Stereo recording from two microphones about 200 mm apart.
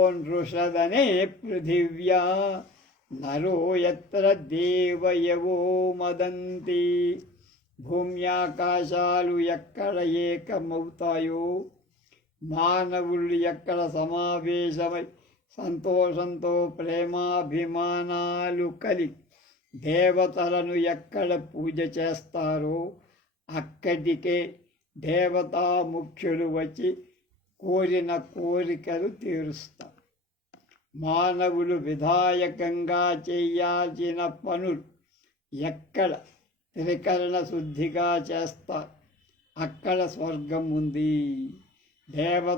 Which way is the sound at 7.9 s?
50° left (ahead or behind).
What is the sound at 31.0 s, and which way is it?
Mantra, 55° left (ahead or behind).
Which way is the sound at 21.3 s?
55° left (ahead or behind).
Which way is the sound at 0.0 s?
55° left (ahead or behind).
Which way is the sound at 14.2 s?
55° left (ahead or behind).